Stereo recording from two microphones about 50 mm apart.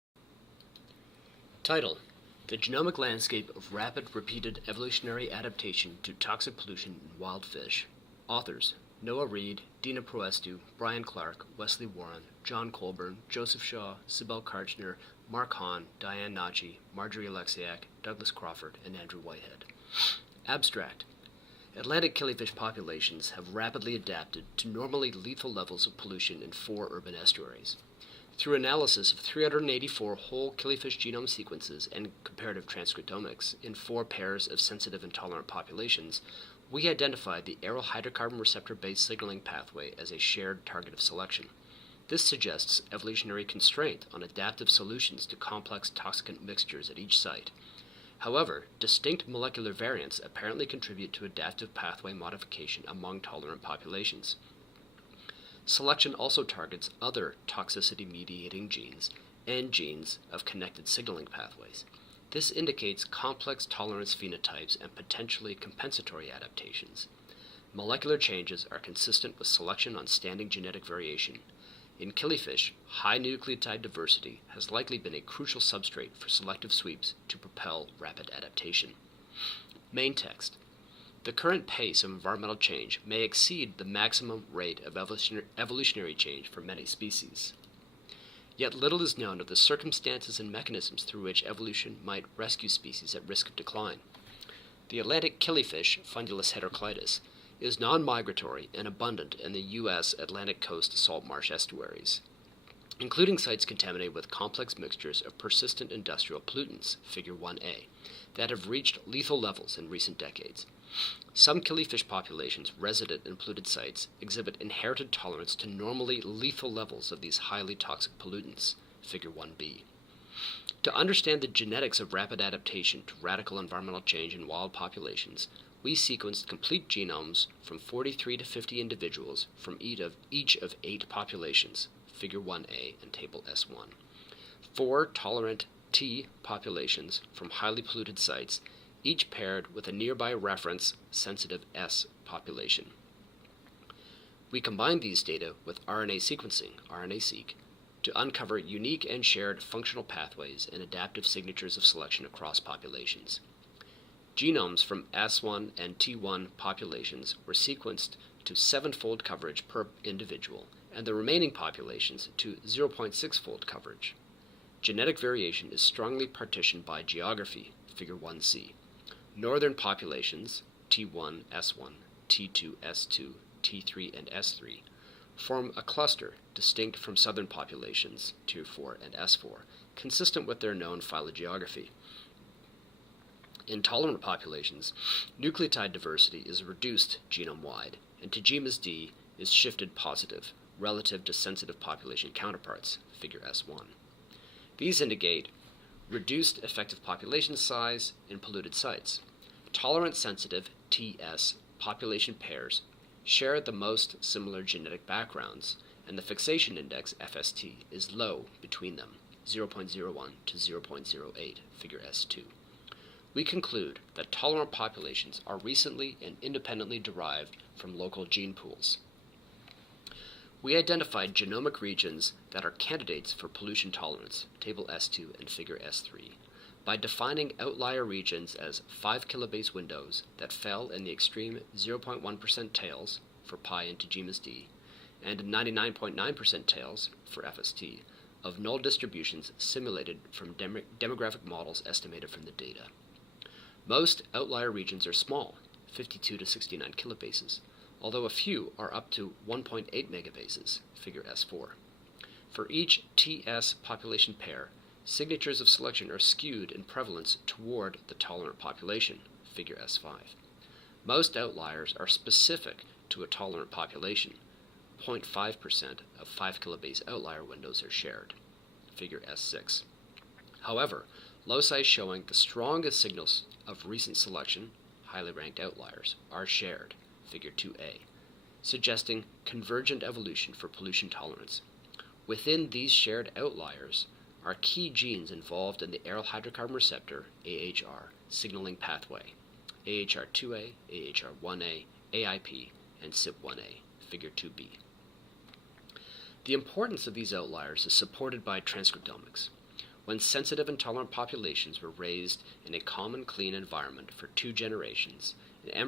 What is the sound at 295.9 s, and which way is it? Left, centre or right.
Speech, left.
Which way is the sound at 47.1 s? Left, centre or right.
Centre.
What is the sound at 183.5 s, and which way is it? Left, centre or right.
Speech, centre.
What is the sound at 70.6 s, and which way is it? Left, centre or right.
Speech, left.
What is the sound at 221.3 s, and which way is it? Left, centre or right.
Speech, left.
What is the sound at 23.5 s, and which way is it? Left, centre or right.
Speech, left.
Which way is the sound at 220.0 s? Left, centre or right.
Left.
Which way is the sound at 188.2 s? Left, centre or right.
Left.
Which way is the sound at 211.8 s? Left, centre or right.
Centre.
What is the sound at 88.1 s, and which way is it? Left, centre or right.
Speech, centre.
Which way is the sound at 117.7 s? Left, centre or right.
Centre.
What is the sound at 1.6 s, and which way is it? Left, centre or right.
Speech, centre.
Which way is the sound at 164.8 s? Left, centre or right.
Left.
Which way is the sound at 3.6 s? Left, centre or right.
Centre.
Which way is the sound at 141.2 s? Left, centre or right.
Centre.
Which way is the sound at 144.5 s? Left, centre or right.
Centre.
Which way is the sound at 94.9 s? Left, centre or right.
Centre.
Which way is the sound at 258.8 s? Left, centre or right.
Left.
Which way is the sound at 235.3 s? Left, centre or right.
Centre.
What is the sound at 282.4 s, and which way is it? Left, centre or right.
Speech, left.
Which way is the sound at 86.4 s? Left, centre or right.
Left.